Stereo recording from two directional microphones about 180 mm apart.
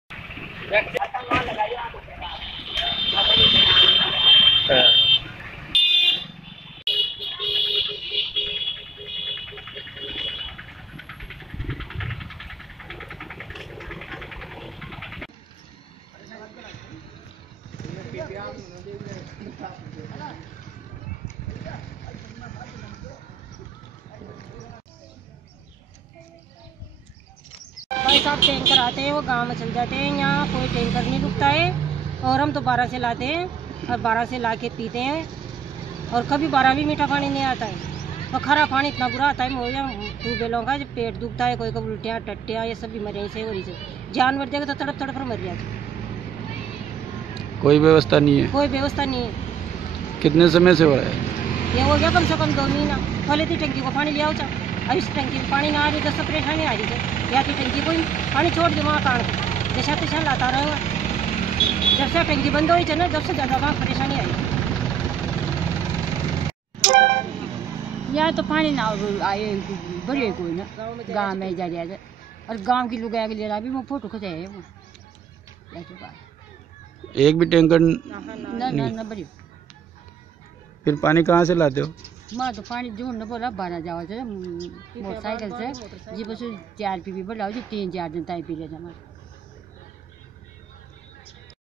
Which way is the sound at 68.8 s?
5° right (ahead or behind).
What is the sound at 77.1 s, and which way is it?
Speech, centre (ahead or behind).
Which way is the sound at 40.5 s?
5° left (ahead or behind).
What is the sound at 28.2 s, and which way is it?
Speech, 5° left (ahead or behind).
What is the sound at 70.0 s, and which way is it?
Speech, centre (ahead or behind).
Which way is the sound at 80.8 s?
15° left (ahead or behind).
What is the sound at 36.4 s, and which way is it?
Speech, centre (ahead or behind).